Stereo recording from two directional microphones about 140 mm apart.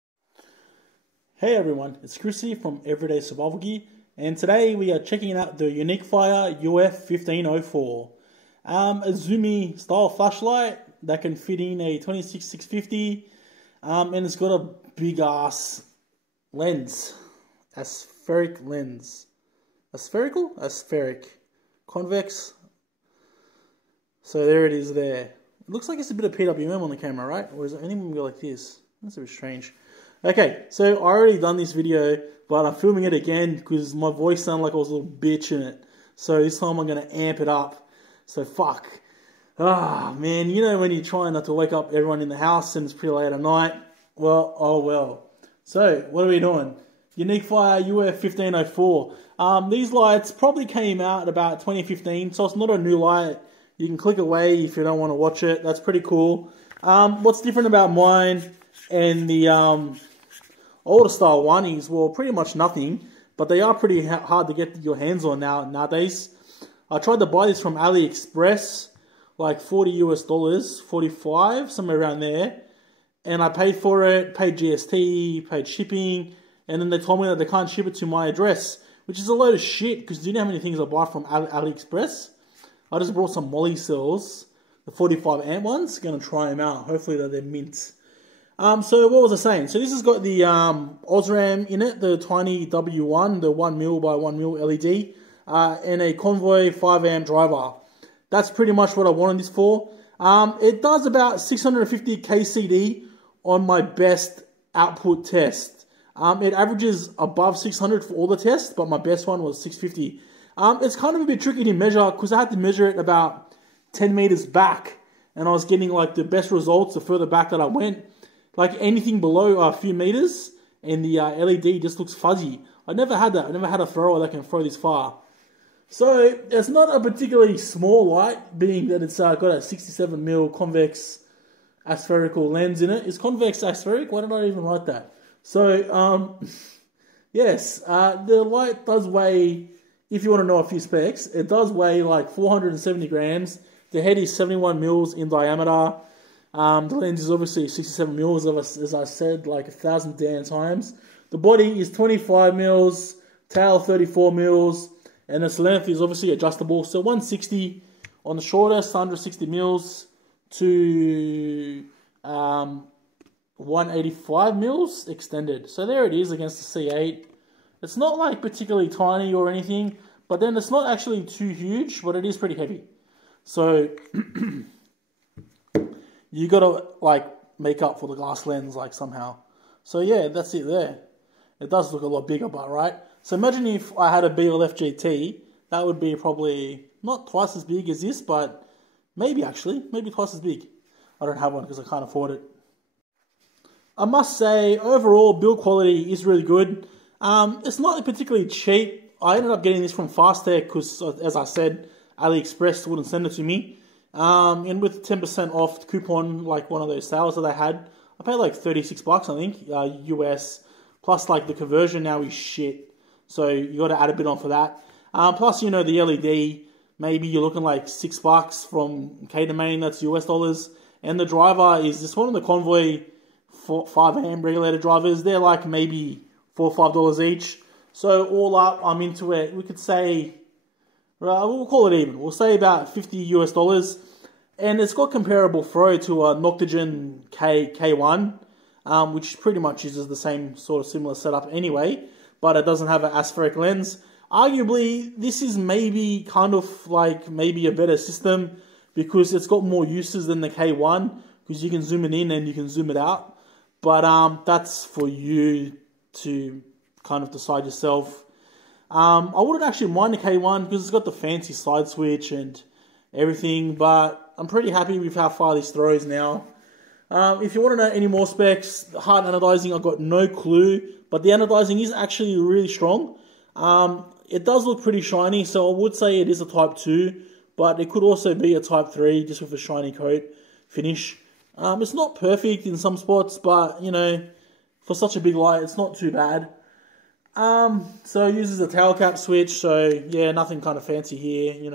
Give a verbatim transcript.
Hey everyone, it's Chrissy from Everyday Survival Gear, and today we are checking out the Uniquefire U F fifteen oh four. Um, a Zoomy style flashlight that can fit in a twenty-six six fifty, um, and it's got a big ass lens, aspheric lens, aspherical, aspheric, convex. So there it is there. It looks like it's a bit of P W M on the camera, right? Or is it anyone go like this? That's a bit strange. Okay, so I already done this video, but I'm filming it again because my voice sounded like I was a little bitch in it. So this time I'm going to amp it up. So fuck. Ah, man, you know when you're trying not to wake up everyone in the house and it's pretty late at night? Well, oh well. So, what are we doing? Uniquefire U F fifteen oh four. Um, these lights probably came out about twenty fifteen, so it's not a new light. You can click away if you don't want to watch it. That's pretty cool. Um, what's different about mine and the um, older style one is, well, pretty much nothing, but they are pretty ha hard to get your hands on now nowadays. I tried to buy this from AliExpress, like forty US dollars, forty-five, somewhere around there, and I paid for it, paid G S T, paid shipping, and then they told me that they can't ship it to my address, which is a load of shit, because do you know how many things I buy from Ali AliExpress? I just brought some Molly cells, the forty-five amp ones, gonna try them out, hopefully that they're mint. Um, so what was I saying? So this has got the um, Osram in it, the tiny W one, the one mil by one mil L E D, uh, and a Convoy five amp driver. That's pretty much what I wanted this for. Um, it does about six hundred fifty K C D on my best output test. Um, it averages above six hundred for all the tests, but my best one was six fifty. Um, it's kind of a bit tricky to measure because I had to measure it about ten meters back, and I was getting like the best results the further back that I went. Like anything below a few meters, and the uh, L E D just looks fuzzy. I never had that. I never had a thrower that can throw this far. So it's not a particularly small light, being that it's uh, got a sixty-seven mil convex aspherical lens in it. Is convex aspheric? Why did I even write that? So um, yes, uh, the light does weigh. If you want to know a few specs, it does weigh like four hundred seventy grams. The head is seventy-one mils in diameter. Um, the lens is obviously sixty-seven mils, as I said, like a thousand damn times. The body is twenty-five mils, tail thirty-four mils, and its length is obviously adjustable. So one sixty on the shortest, one hundred sixty mils to um, one eighty-five mils extended. So there it is against the C eight. It's not like particularly tiny or anything, but then it's not actually too huge, but it is pretty heavy. So you gotta like make up for the glass lens like somehow. So yeah, that's it there. It does look a lot bigger, but right. So imagine if I had a B L F G T, that would be probably not twice as big as this, but maybe actually, maybe twice as big. I don't have one because I can't afford it. I must say, overall build quality is really good. Um, it's not particularly cheap. I ended up getting this from Fastech because, as I said, AliExpress wouldn't send it to me. Um, and with ten percent off coupon, like one of those sales that I had, I paid like thirty-six bucks, I think, uh, U S. Plus, like, the conversion now is shit. So you got to add a bit on for that. Um, plus, you know, the L E D, maybe you're looking like six bucks from K-Domain, that's U S dollars. And the driver is just one of the Convoy five amp regulated drivers. They're like maybe four or five dollars each. So all up, I'm into it. We could say, well, we'll call it even. We'll say about fifty U S dollars. And it's got comparable throw to a Noctigen K K1, um, which pretty much uses the same sort of similar setup anyway, but it doesn't have an aspheric lens. Arguably, this is maybe kind of like maybe a better system because it's got more uses than the K one, because you can zoom it in and you can zoom it out. But um, that's for you to kind of decide yourself. Um, I wouldn't actually mind the K one because it's got the fancy side switch and everything, but I'm pretty happy with how far this throws now. Um, if you want to know any more specs, hard anodizing, I've got no clue, but the anodizing is actually really strong. Um, it does look pretty shiny, so I would say it is a type two, but it could also be a type three just with a shiny coat finish. Um, it's not perfect in some spots, but, you know, for such a big light, it's not too bad. Um, so it uses a tail cap switch, so yeah, nothing kind of fancy here, you know.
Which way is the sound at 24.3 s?
25° right (ahead or behind).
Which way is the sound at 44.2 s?
45° right (ahead or behind).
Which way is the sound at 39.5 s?
25° right (ahead or behind).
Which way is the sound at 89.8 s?
50° right (ahead or behind).